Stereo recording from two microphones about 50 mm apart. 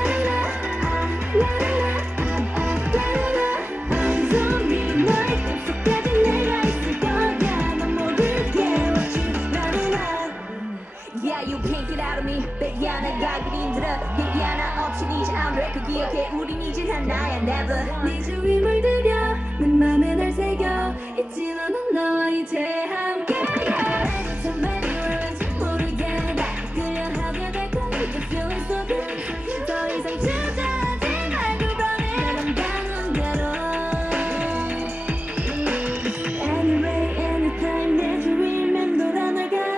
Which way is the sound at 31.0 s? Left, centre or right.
Right.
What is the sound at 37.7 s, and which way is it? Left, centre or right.
Music, right.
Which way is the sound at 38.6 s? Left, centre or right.
Right.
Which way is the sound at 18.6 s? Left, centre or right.
Right.